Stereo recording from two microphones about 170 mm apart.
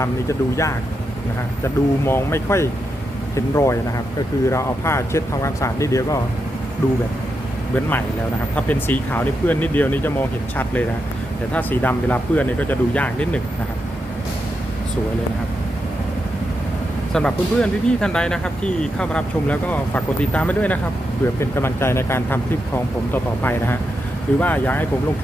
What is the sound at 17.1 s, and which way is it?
Speech, 5° left (ahead or behind).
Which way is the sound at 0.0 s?
15° left (ahead or behind).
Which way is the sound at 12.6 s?
10° left (ahead or behind).